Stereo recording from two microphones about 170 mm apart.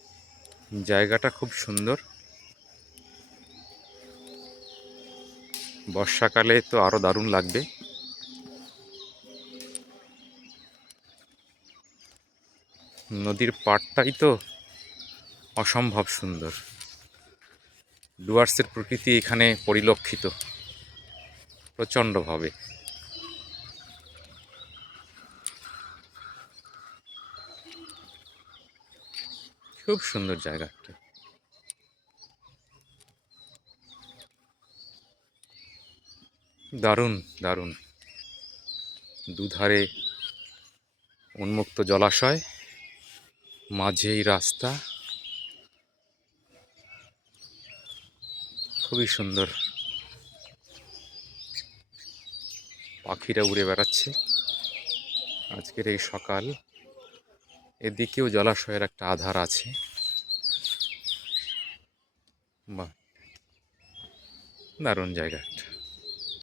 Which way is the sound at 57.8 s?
20° right (ahead or behind).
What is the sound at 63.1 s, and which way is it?
Bird, 15° right (ahead or behind).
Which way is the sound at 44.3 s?
10° right (ahead or behind).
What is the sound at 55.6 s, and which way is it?
Speech, 15° right (ahead or behind).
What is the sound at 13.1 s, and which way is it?
Speech, 10° right (ahead or behind).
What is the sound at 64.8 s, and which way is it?
Speech, 10° right (ahead or behind).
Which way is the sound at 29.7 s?
15° right (ahead or behind).